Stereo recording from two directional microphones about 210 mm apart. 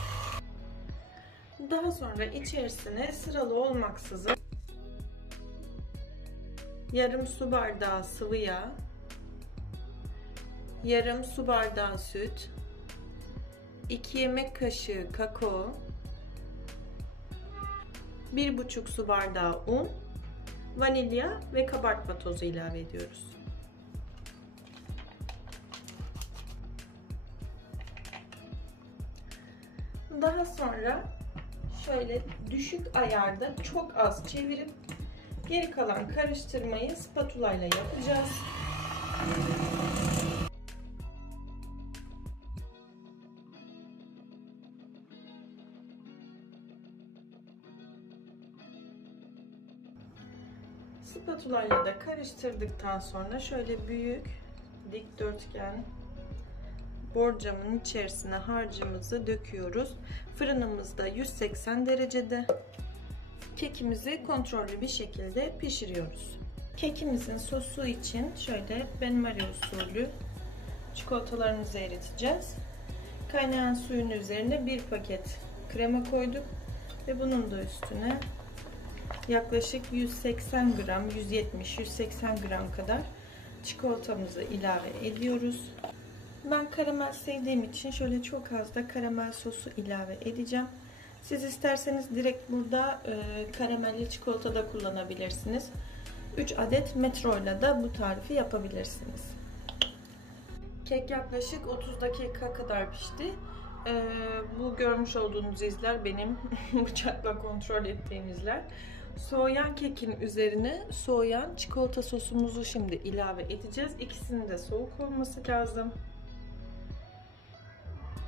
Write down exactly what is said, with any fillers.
Daha sonra içerisine sıralı olmaksızın yarım su bardağı sıvı yağ, yarım su bardağı süt, iki yemek kaşığı kakao, bir buçuk su bardağı un, vanilya ve kabartma tozu ilave ediyoruz. Daha sonra şöyle düşük ayarda çok az çevirip geri kalan karıştırmayı spatula ile yapacağız. Spatula ile de karıştırdıktan sonra şöyle büyük dikdörtgen borcamın içerisine harcımızı döküyoruz. Fırınımızda yüz seksen derecede kekimizi kontrollü bir şekilde pişiriyoruz. Kekimizin sosu için şöyle benmari usulü çikolatalarımızı eriteceğiz. Kaynayan suyun üzerine bir paket krema koyduk ve bunun da üstüne yaklaşık yüz seksen gram, yüz yetmiş yüz seksen gram kadar çikolatamızı ilave ediyoruz. Ben karamel sevdiğim için şöyle çok az da karamel sosu ilave edeceğim. Siz isterseniz direkt burada e, karamelli çikolata da kullanabilirsiniz. üç adet metro ile de bu tarifi yapabilirsiniz. Kek yaklaşık otuz dakika kadar pişti. E, bu görmüş olduğunuz izler benim bıçakla kontrol ettiğim izler. Soğuyan kekin üzerine soğuyan çikolata sosumuzu şimdi ilave edeceğiz. İkisinin de soğuk olması lazım.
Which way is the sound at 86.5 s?
25° left (ahead or behind).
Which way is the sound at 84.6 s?
45° left (ahead or behind).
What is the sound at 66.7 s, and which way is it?
A woman's voice, 35° left (ahead or behind).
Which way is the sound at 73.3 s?
40° left (ahead or behind).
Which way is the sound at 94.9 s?
35° left (ahead or behind).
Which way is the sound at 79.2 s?
45° left (ahead or behind).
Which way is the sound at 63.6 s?
40° left (ahead or behind).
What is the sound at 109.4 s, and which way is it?
A woman's voice, 55° left (ahead or behind).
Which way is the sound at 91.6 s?
35° left (ahead or behind).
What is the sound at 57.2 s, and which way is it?
A woman's voice, 55° left (ahead or behind).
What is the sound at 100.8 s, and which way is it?
A woman's voice, 45° left (ahead or behind).